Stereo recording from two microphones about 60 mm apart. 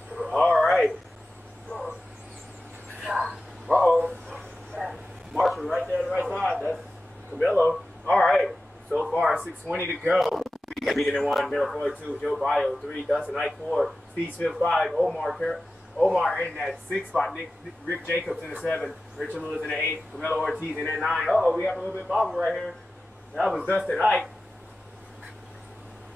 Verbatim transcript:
All right. Uh-oh. Marshall right there on the right side. That's Camilo. All right. So far, six twenty to go. We got Beating in one, Miller two, Joe Bio three, Dustin Knight four, Steve Smith five, Omar Car Omar in that six spot, Nick, Rick Jacobs in the seven, Richard Lewis in the eight, Camilo Ortiz in that nine. Uh oh, we have a little bit of bobble right here. That was Dustin Knight.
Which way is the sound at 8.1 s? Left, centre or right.
Centre.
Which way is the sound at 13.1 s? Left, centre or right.
Centre.